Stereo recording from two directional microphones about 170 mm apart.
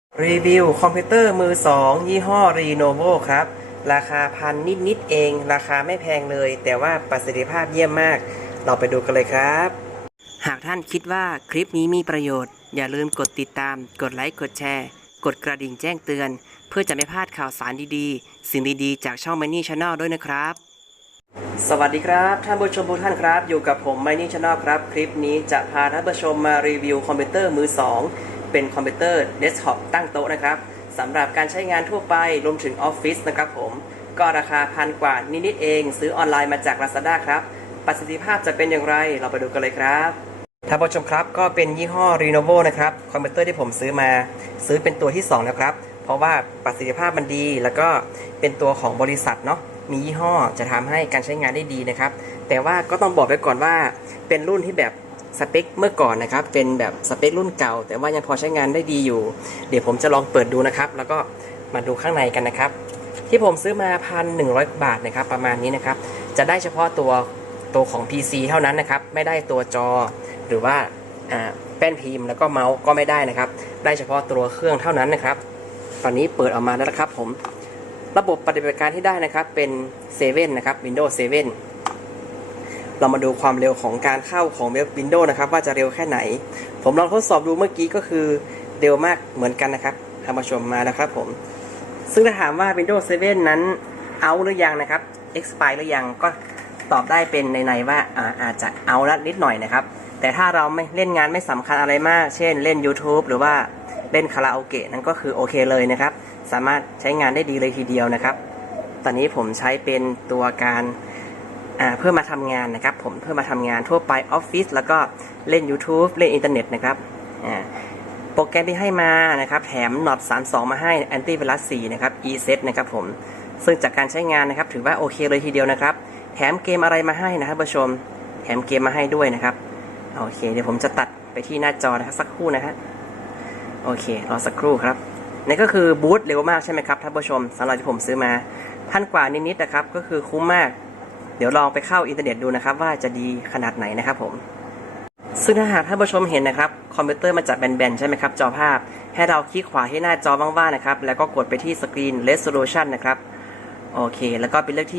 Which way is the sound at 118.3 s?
15° left (ahead or behind).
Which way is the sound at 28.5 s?
10° right (ahead or behind).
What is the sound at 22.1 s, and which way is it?
Speech, 5° right (ahead or behind).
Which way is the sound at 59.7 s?
5° left (ahead or behind).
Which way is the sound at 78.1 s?
10° right (ahead or behind).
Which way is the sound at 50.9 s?
5° right (ahead or behind).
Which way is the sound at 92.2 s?
5° left (ahead or behind).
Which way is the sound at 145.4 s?
5° left (ahead or behind).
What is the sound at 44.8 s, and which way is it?
A man's voice, 5° right (ahead or behind).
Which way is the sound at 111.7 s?
15° left (ahead or behind).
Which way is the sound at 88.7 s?
5° right (ahead or behind).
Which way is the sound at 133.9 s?
15° left (ahead or behind).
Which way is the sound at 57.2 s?
20° left (ahead or behind).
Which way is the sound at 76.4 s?
10° right (ahead or behind).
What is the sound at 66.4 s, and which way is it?
Speech, 5° right (ahead or behind).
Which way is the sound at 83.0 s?
10° right (ahead or behind).